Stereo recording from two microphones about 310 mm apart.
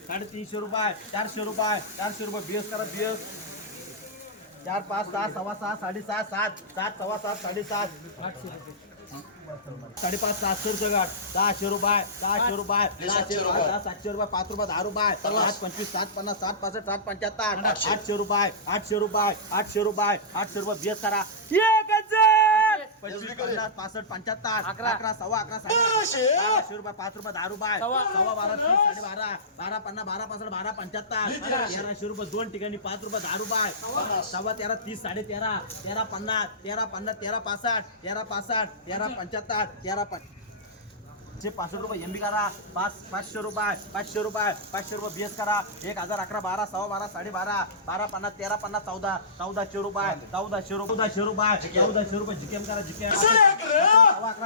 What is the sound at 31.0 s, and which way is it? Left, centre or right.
Speech, left.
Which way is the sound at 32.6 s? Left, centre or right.
Centre.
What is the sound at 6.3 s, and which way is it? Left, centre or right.
Speech, centre.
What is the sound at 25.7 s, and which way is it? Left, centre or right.
Speech, left.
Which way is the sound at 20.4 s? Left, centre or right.
Centre.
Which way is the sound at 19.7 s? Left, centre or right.
Left.